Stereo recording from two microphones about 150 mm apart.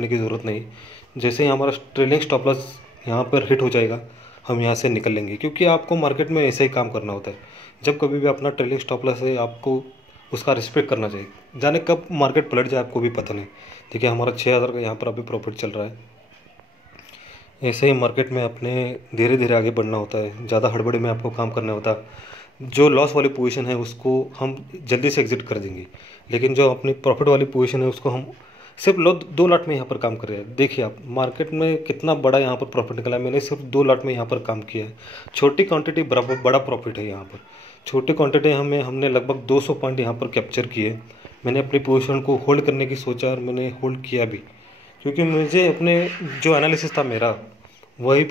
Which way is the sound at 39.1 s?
15° left (ahead or behind).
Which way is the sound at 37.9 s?
40° left (ahead or behind).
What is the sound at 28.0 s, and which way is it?
Speech, 20° left (ahead or behind).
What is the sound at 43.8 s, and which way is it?
Speech, 50° left (ahead or behind).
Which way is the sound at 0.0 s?
30° left (ahead or behind).